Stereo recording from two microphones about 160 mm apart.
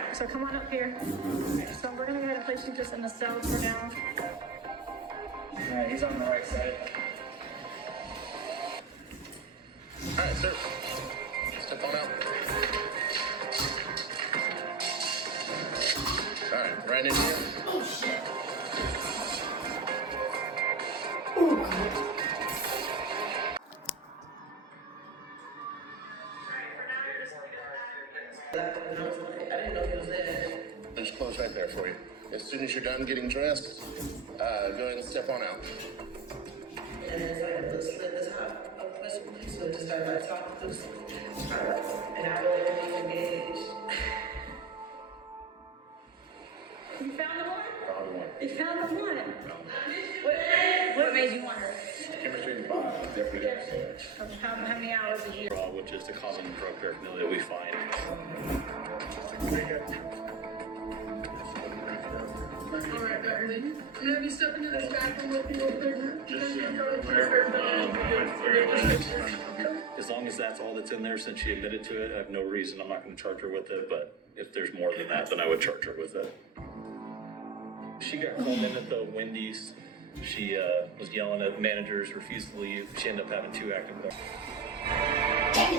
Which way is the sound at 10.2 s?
30° right (ahead or behind).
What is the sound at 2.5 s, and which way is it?
A woman's voice, 30° right (ahead or behind).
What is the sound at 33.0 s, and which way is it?
A man's voice, 80° right.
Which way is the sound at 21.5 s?
30° right (ahead or behind).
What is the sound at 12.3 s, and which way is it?
Music, 30° right (ahead or behind).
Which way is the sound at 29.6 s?
30° right (ahead or behind).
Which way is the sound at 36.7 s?
30° right (ahead or behind).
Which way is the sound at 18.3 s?
30° right (ahead or behind).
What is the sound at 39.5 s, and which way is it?
A man's voice, 30° right (ahead or behind).